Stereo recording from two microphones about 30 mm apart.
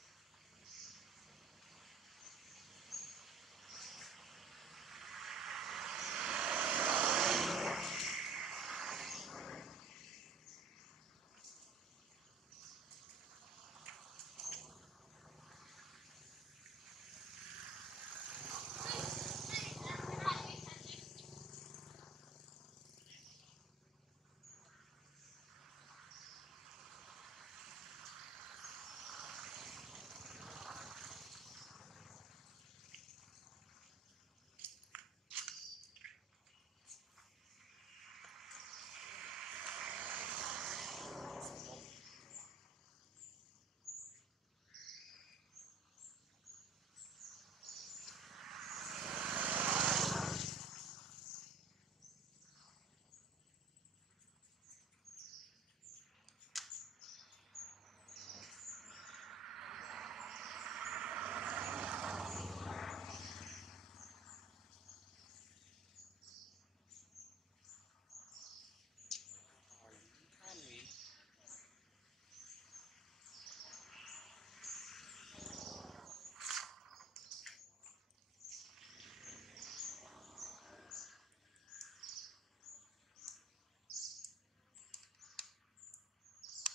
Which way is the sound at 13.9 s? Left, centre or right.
Centre.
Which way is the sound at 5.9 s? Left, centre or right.
Right.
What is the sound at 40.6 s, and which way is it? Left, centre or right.
Vehicle, centre.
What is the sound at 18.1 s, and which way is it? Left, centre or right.
Vehicle, right.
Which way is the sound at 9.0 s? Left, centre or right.
Centre.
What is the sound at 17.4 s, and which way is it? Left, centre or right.
Vehicle, centre.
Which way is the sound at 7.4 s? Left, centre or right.
Centre.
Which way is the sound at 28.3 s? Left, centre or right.
Right.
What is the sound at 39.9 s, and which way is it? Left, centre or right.
Vehicle, right.